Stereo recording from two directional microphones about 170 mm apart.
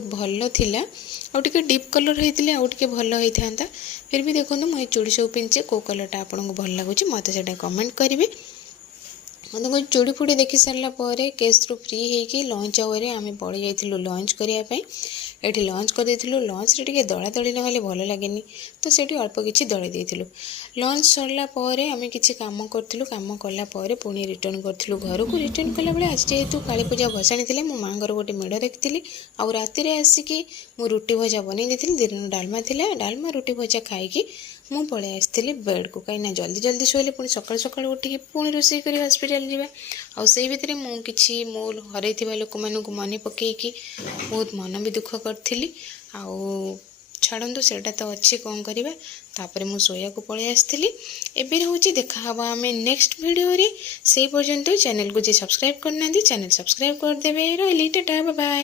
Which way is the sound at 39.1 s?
20° left (ahead or behind).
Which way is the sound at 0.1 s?
35° left (ahead or behind).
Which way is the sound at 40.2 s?
10° left (ahead or behind).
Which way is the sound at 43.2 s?
5° left (ahead or behind).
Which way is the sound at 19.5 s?
35° left (ahead or behind).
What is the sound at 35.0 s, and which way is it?
Speech, 30° left (ahead or behind).